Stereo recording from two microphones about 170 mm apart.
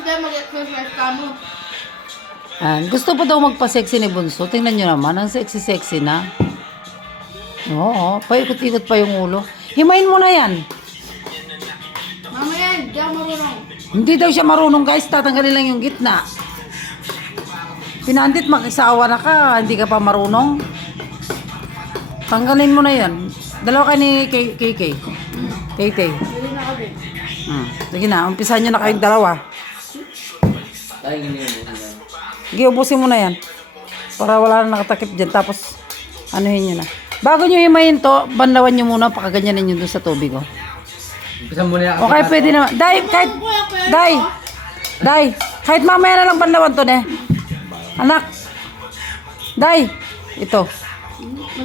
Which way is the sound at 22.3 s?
25° left (ahead or behind).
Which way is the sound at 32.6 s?
15° left (ahead or behind).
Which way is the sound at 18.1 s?
25° left (ahead or behind).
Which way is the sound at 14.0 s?
30° left (ahead or behind).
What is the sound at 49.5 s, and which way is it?
Speech, 15° left (ahead or behind).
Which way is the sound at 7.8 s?
30° left (ahead or behind).